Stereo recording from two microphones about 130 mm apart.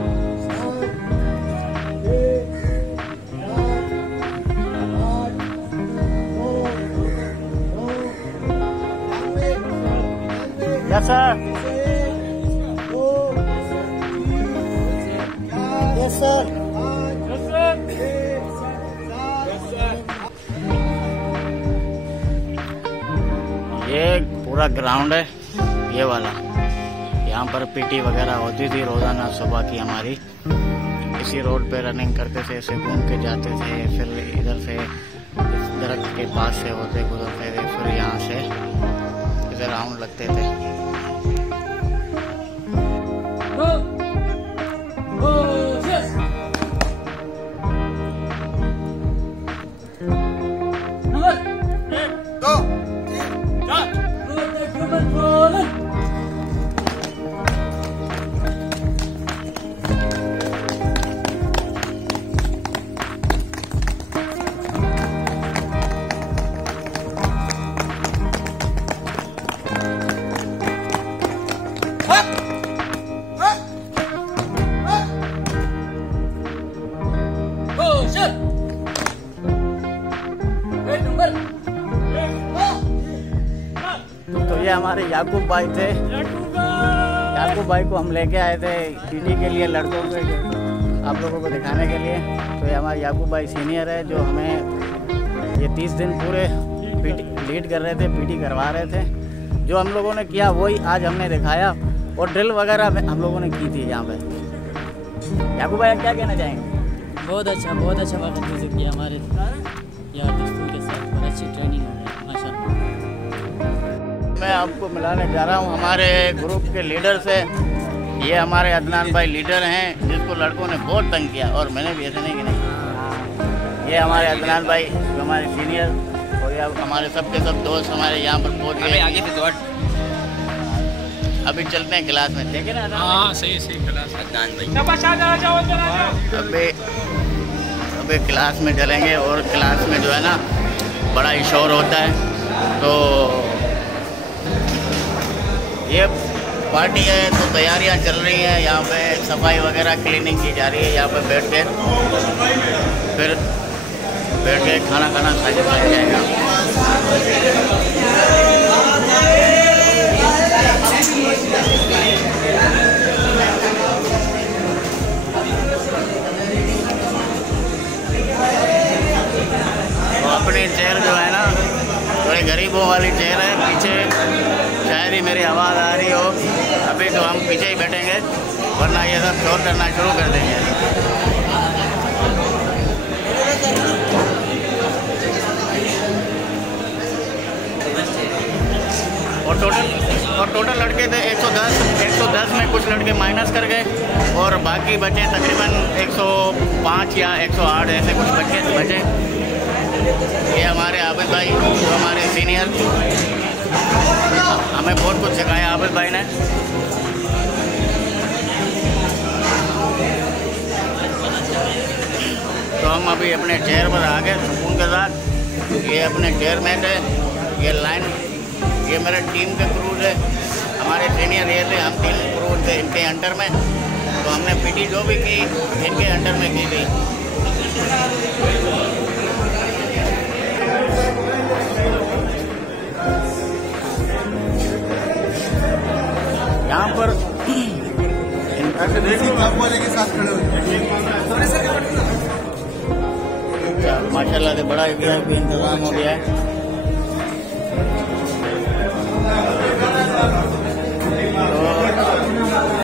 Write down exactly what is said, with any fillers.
Yes, sir. Yes, sir. Yes, sir. ये पूरा ground है, ये वाला। यहाँ पर पीटी वगैरह होती थी रोजाना सुबह की हमारी। इसी रोड पे रनिंग करते थे, ऐसे घूम के जाते थे, फिर इधर से इस दरख्त के पास से होते गुजरते थे, फिर यहाँ से इधर राउंड लगते थे। तो ये हमारे याकूब भाई थे। याकूब भाई को हम लेके आए थे पीटी के लिए, लड़कों के आप लोगों को दिखाने के लिए। तो ये हमारे याकूब भाई सीनियर है, जो हमें ये तीस दिन पूरे पीटी लीड कर रहे थे, पीटी करवा रहे थे। जो हम लोगों ने किया वही आज हमने दिखाया, और ड्रिल वगैरह हम लोगों ने की थी यहाँ पे। याकूब भाई क्या कहना चाहेंगे? बहुत अच्छा बहुत अच्छा वक्त गुजर किया हमारे यार दोस्तों के साथ, बहुत अच्छी ट्रेनिंग हो गई माशाल्लाह। मैं आपको मिलाने जा रहा हूँ हमारे ग्रुप के लीडर से। ये हमारे अदनान भाई लीडर हैं, जिसको लड़कों ने बहुत तंग किया, और मैंने भी ऐसे नहीं कि नहीं। ये हमारे अदनान भाई जो हमारे सीनियर, और ये हमारे सबके सब दोस्त हमारे यहाँ पर पहुँच गए। आगे से दौड़ अभी चलते हैं क्लास में, ठीक है ना? हाँ सही सही क्लास। अदनान भाई अभी अभी क्लास में चलेंगे, और क्लास में जो है ना बड़ा ही शोर होता है। तो ये पार्टी है, तो तैयारियां चल रही हैं। यहाँ पे सफाई वगैरह क्लीनिंग की जा रही है। यहाँ पे बैठ के फिर बैठ के खाना खाना खाया जाएगा। तो अपनी चेयर जो है ना थोड़ी गरीबों वाली चेयर है, पीछे शायद ही मेरी आवाज़ आ रही हो। अभी तो हम पीछे ही बैठेंगे, वरना ये सब शोर करना शुरू कर देंगे। और टोटल और टोटल लड़के थे एक सौ दस एक सौ दस में कुछ लड़के माइनस कर गए, और बाकी बचे तकरीबन एक सौ पाँच या एक सौ आठ ऐसे कुछ बच्चे बचे। ये हमारे आबिद भाई जो हमारे सीनियर, हमें बहुत कुछ सिखाया आबिद भाई ने। तो हम अभी अपने चेयर पर आ गए सुकून के साथ। ये अपने चेयरमैन है, ये लाइन, ये मेरे टीम के क्रूज है। हमारे सीनियर ये थे, हम तीन क्रूज थे इनके अंडर में। तो हमने पीटी जो भी की इनके अंडर में की थी। यहाँ पर माशाल्लाह से बड़ा भी इंतजाम हो गया है। तो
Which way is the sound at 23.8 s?
5° left (ahead or behind).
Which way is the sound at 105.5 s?
10° left (ahead or behind).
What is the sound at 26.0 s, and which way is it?
Music, centre (ahead or behind).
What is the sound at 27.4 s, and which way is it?
Music, centre (ahead or behind).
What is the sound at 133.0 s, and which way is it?
Speech, 35° left (ahead or behind).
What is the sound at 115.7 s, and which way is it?
Speech, centre (ahead or behind).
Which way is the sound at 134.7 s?
20° right (ahead or behind).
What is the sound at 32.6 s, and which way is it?
Music, 5° left (ahead or behind).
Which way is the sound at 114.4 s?
Centre (ahead or behind).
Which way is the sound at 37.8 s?
5° left (ahead or behind).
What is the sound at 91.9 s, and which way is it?
Speech, 5° left (ahead or behind).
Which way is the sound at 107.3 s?
35° left (ahead or behind).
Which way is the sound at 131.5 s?
5° right (ahead or behind).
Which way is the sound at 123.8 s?
10° left (ahead or behind).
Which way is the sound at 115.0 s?
10° left (ahead or behind).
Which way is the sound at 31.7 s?
5° left (ahead or behind).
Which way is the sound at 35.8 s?
5° left (ahead or behind).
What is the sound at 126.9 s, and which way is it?
Speech, centre (ahead or behind).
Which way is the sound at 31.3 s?
5° left (ahead or behind).